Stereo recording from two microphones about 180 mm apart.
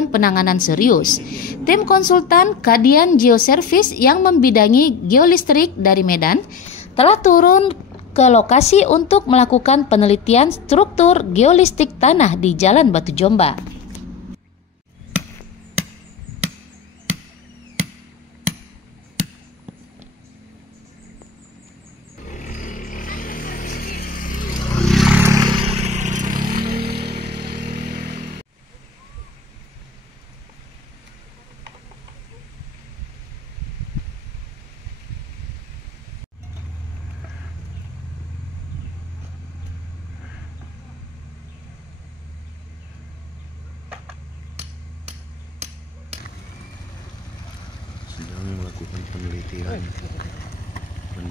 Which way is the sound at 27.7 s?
45° right (ahead or behind).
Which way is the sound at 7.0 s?
40° left (ahead or behind).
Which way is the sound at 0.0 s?
55° left (ahead or behind).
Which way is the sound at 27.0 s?
65° right (ahead or behind).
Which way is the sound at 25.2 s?
20° right (ahead or behind).